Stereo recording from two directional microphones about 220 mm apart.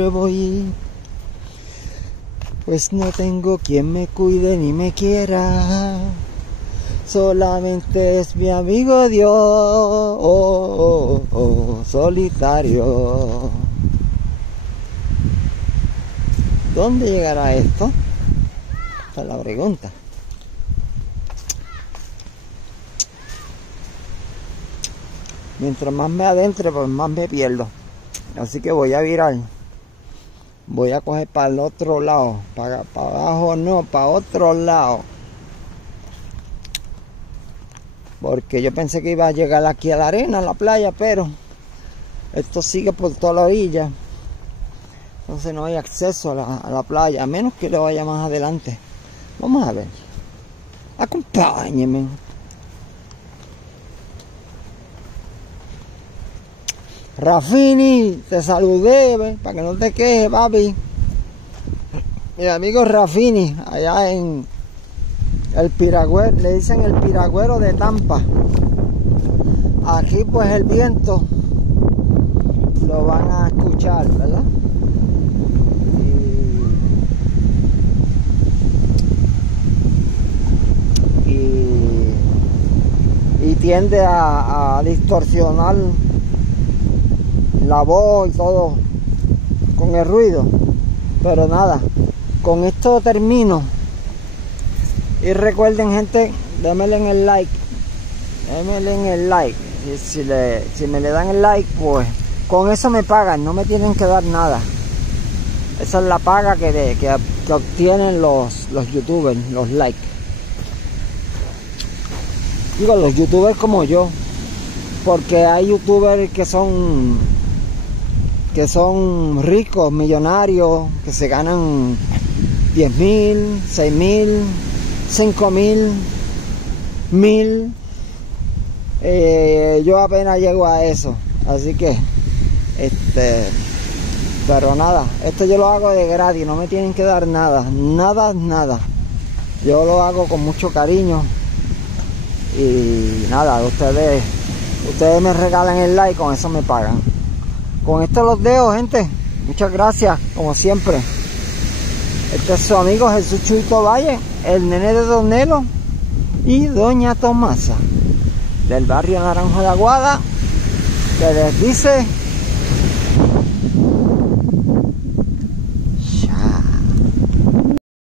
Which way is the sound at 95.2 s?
5° left (ahead or behind).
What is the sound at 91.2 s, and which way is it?
Speech, 25° left (ahead or behind).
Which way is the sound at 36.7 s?
30° left (ahead or behind).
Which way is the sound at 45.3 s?
Centre (ahead or behind).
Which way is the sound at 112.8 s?
25° left (ahead or behind).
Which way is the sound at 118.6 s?
30° left (ahead or behind).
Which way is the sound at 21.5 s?
30° left (ahead or behind).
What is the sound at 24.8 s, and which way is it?
Tick-tock, 30° left (ahead or behind).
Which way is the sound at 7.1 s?
20° left (ahead or behind).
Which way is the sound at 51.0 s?
30° left (ahead or behind).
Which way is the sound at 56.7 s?
30° left (ahead or behind).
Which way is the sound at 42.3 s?
25° left (ahead or behind).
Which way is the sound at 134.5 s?
40° left (ahead or behind).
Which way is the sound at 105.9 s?
5° left (ahead or behind).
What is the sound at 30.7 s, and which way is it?
Speech, 20° left (ahead or behind).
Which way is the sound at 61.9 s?
25° left (ahead or behind).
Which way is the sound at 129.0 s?
30° left (ahead or behind).